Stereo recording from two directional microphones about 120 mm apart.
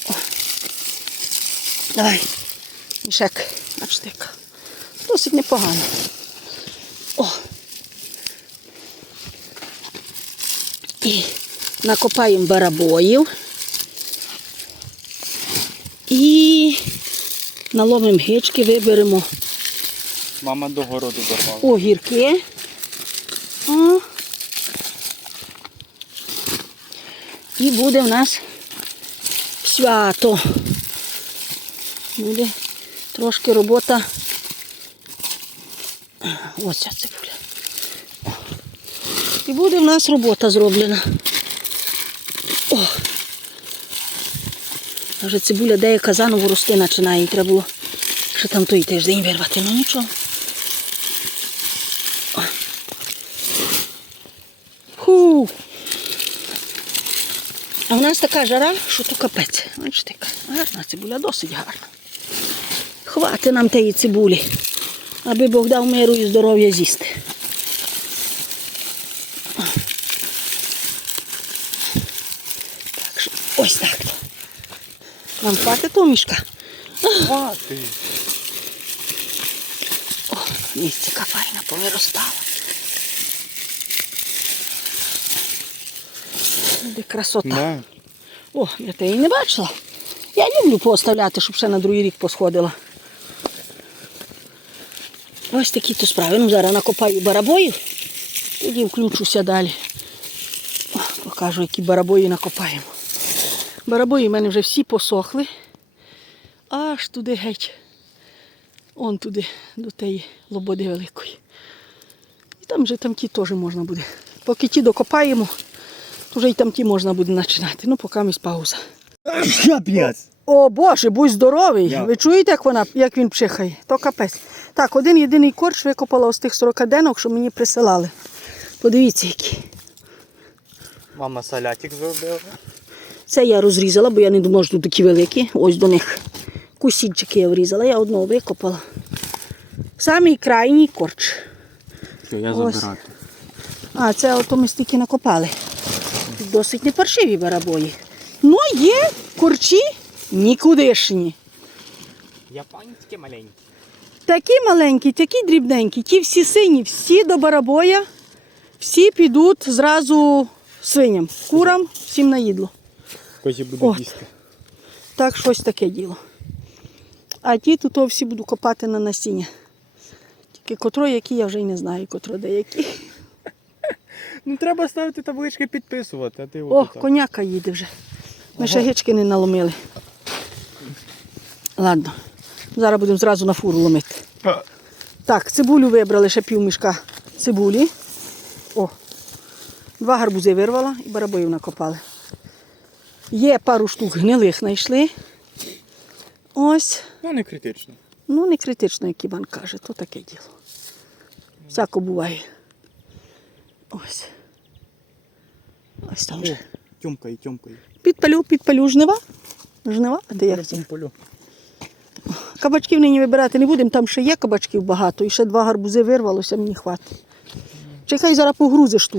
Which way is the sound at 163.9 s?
65° right (ahead or behind).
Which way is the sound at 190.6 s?
10° right (ahead or behind).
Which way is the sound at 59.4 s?
40° right (ahead or behind).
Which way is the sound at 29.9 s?
50° right (ahead or behind).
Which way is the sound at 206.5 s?
40° right (ahead or behind).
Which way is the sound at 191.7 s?
30° right (ahead or behind).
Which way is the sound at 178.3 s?
50° right (ahead or behind).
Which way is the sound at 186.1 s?
40° right (ahead or behind).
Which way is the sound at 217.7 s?
40° right (ahead or behind).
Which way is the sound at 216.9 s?
10° left (ahead or behind).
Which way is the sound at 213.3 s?
90° right.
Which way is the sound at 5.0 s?
Centre (ahead or behind).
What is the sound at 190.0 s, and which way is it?
Speech, 25° right (ahead or behind).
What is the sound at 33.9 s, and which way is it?
Speech, 40° right (ahead or behind).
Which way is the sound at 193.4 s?
45° right (ahead or behind).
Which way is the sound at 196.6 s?
40° right (ahead or behind).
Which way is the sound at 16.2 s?
60° right (ahead or behind).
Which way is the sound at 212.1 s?
55° right (ahead or behind).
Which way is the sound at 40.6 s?
50° right (ahead or behind).